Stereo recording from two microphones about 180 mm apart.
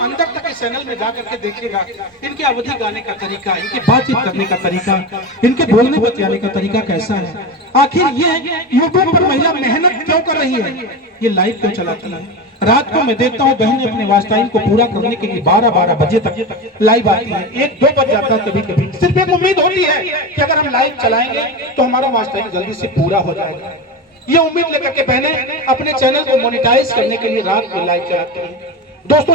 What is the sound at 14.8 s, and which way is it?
A man's voice, 60° left (ahead or behind).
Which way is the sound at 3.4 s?
55° left (ahead or behind).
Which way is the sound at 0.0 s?
55° left (ahead or behind).